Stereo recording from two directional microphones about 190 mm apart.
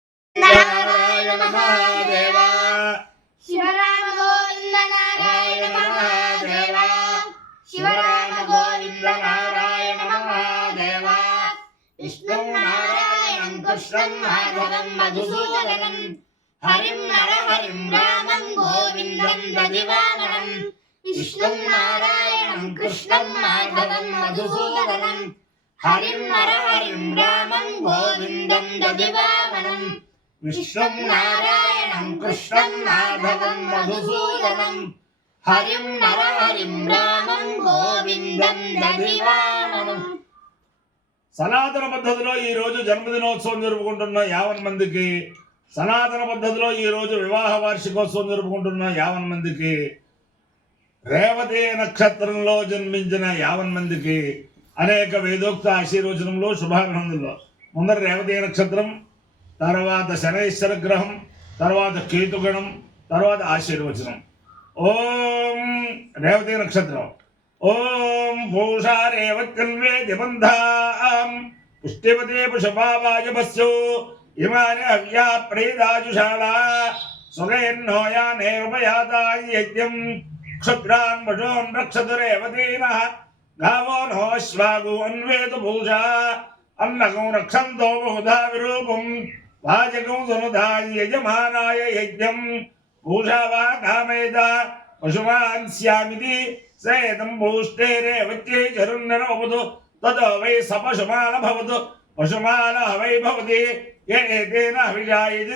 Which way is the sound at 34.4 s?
20° left (ahead or behind).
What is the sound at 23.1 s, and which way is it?
Speech, 25° left (ahead or behind).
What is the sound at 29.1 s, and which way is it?
Speech, 25° left (ahead or behind).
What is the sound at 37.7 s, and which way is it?
Child singing, 35° left (ahead or behind).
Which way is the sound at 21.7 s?
20° left (ahead or behind).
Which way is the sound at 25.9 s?
25° left (ahead or behind).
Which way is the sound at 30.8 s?
20° left (ahead or behind).